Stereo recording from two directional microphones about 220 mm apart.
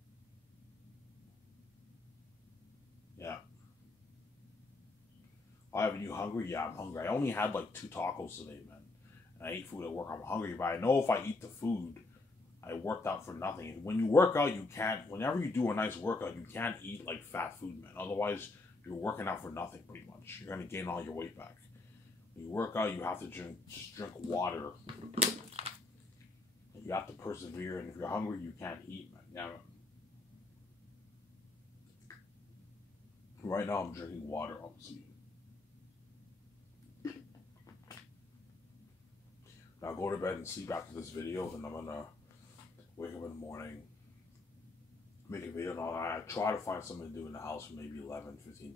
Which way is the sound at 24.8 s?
30° right (ahead or behind).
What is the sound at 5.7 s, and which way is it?
Speech, 10° left (ahead or behind).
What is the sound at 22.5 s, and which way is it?
Speech, 10° left (ahead or behind).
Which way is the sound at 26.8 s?
15° left (ahead or behind).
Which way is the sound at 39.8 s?
10° left (ahead or behind).